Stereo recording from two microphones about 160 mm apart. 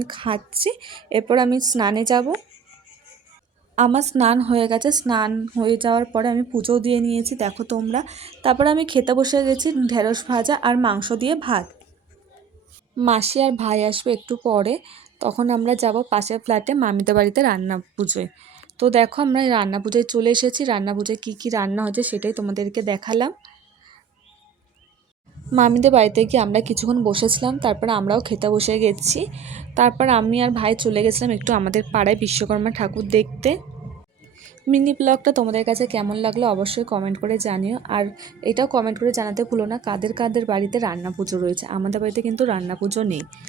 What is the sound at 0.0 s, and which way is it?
A woman's voice, 30° right (ahead or behind).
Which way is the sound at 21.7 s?
10° right (ahead or behind).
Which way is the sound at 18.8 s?
40° right (ahead or behind).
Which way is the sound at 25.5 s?
45° right (ahead or behind).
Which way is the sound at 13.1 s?
40° right (ahead or behind).